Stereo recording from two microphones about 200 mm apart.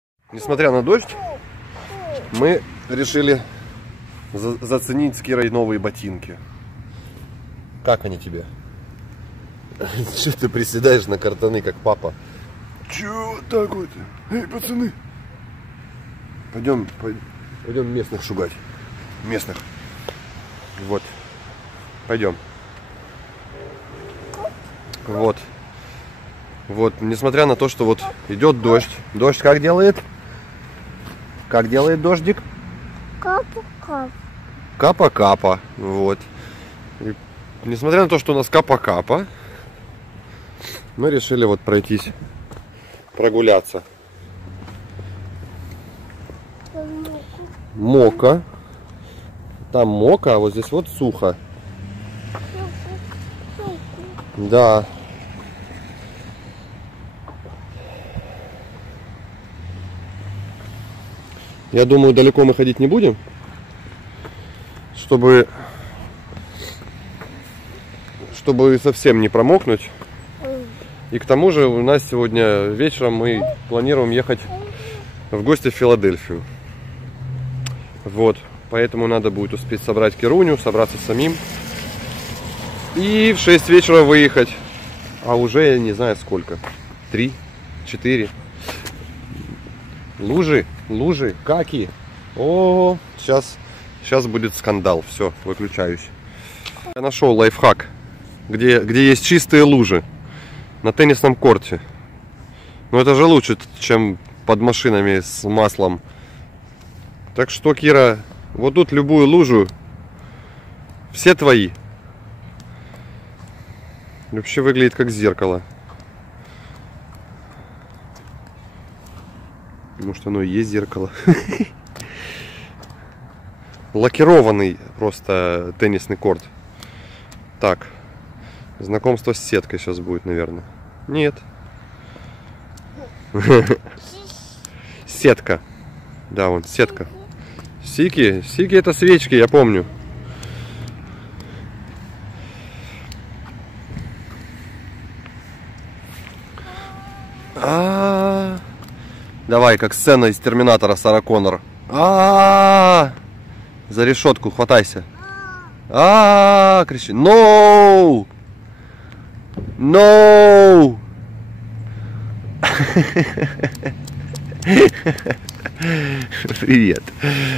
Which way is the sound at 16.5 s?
15° right (ahead or behind).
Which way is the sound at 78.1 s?
5° left (ahead or behind).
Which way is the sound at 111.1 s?
Centre (ahead or behind).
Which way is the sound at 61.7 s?
40° right (ahead or behind).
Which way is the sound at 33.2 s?
5° left (ahead or behind).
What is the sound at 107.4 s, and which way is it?
Speech, centre (ahead or behind).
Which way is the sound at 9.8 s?
25° right (ahead or behind).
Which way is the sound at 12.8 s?
Centre (ahead or behind).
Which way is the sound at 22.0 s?
10° right (ahead or behind).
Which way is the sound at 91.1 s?
20° right (ahead or behind).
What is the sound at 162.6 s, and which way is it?
Speech, 5° right (ahead or behind).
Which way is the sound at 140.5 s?
Centre (ahead or behind).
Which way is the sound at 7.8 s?
30° right (ahead or behind).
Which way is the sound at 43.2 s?
45° right (ahead or behind).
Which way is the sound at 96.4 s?
Centre (ahead or behind).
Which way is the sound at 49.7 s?
30° right (ahead or behind).